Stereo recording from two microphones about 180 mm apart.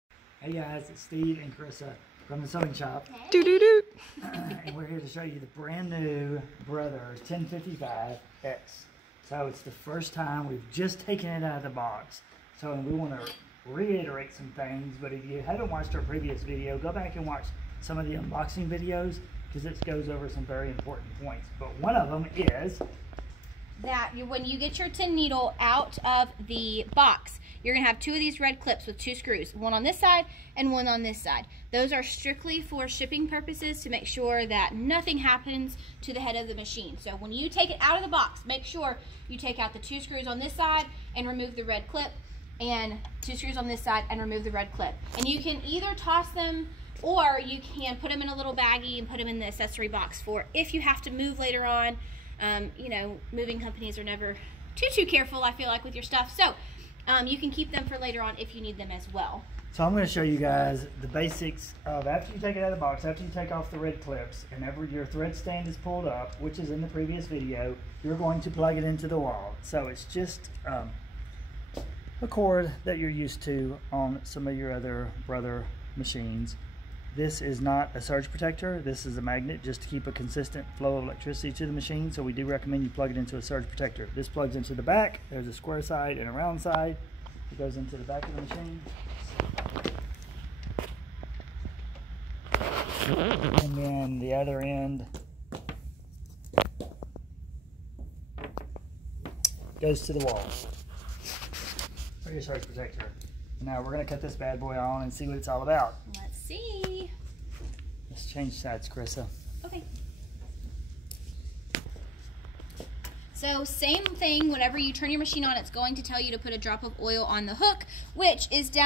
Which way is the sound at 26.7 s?
45° right (ahead or behind).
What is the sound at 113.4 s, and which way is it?
A woman's voice, 40° left (ahead or behind).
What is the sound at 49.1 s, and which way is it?
A woman's voice, 40° right (ahead or behind).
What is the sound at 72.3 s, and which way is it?
Speech, 20° left (ahead or behind).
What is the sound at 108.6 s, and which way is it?
Speech, 25° left (ahead or behind).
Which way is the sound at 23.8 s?
15° right (ahead or behind).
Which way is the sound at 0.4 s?
15° left (ahead or behind).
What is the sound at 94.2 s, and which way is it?
Speech, 5° left (ahead or behind).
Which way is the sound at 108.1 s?
30° left (ahead or behind).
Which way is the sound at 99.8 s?
40° left (ahead or behind).